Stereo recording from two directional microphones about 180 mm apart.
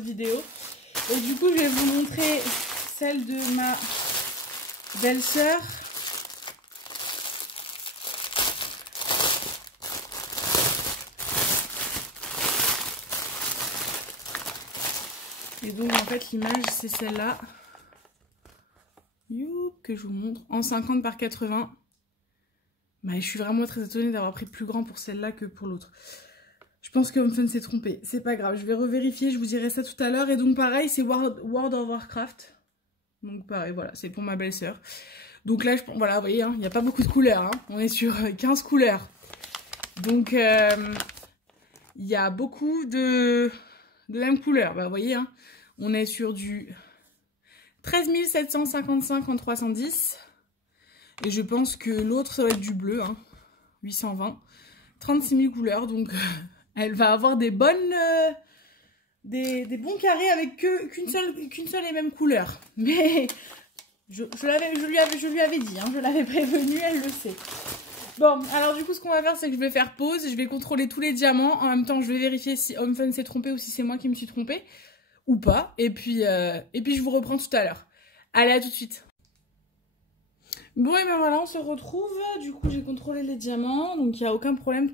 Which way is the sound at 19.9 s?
60° left (ahead or behind).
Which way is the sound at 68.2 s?
40° left (ahead or behind).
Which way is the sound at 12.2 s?
5° left (ahead or behind).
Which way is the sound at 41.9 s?
60° left (ahead or behind).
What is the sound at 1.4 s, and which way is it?
Speech, 45° left (ahead or behind).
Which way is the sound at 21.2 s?
60° left (ahead or behind).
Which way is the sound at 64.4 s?
45° left (ahead or behind).